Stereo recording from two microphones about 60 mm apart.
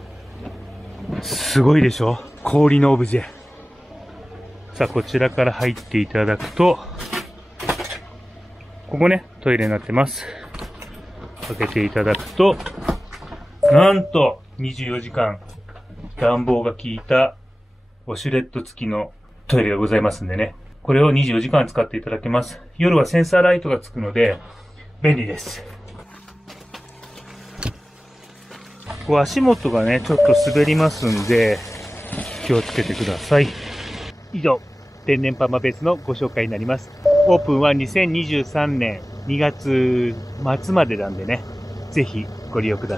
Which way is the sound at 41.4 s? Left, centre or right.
Left.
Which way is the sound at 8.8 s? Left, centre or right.
Centre.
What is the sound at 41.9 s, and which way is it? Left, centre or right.
Speech, centre.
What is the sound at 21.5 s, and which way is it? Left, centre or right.
Speech, centre.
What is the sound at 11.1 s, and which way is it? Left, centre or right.
Speech, centre.